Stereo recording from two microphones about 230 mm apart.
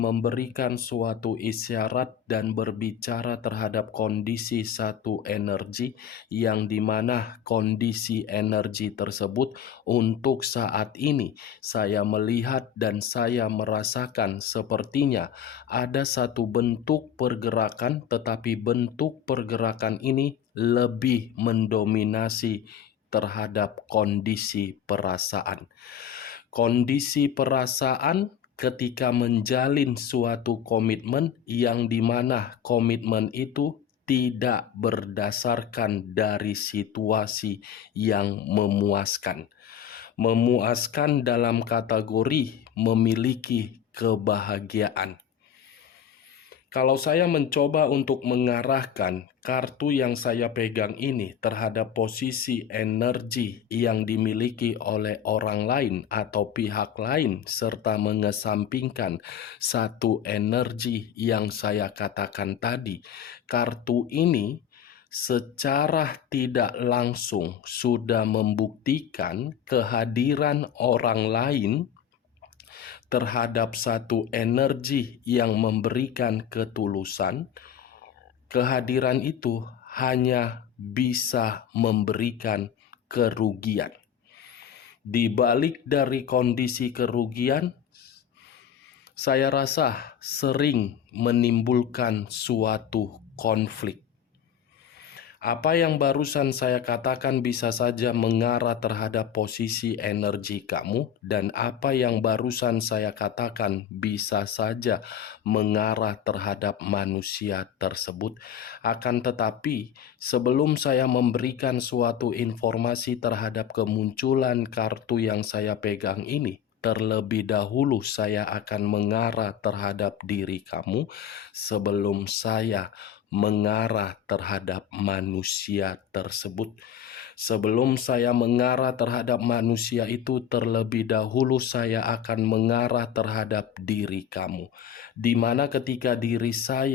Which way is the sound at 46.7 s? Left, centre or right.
Left.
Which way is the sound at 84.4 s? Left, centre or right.
Left.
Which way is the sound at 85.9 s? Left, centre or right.
Left.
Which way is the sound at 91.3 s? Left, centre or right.
Left.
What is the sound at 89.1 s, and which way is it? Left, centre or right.
Speech, left.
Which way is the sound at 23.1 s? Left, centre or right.
Left.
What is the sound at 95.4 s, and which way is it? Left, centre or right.
Speech, left.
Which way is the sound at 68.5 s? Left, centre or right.
Left.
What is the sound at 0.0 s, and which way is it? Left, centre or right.
Speech, left.